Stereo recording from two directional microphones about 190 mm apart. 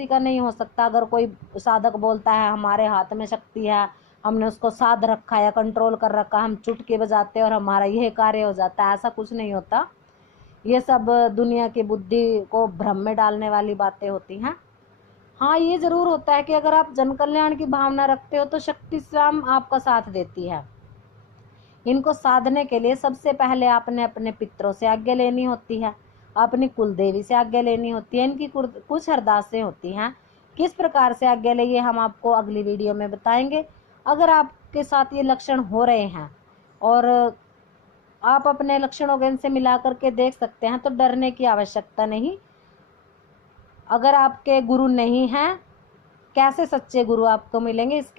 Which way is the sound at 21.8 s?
40° left (ahead or behind).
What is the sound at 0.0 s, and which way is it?
A woman's voice, 40° left (ahead or behind).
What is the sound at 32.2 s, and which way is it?
A woman's voice, 35° left (ahead or behind).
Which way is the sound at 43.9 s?
40° left (ahead or behind).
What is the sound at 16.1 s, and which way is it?
A woman's voice, 40° left (ahead or behind).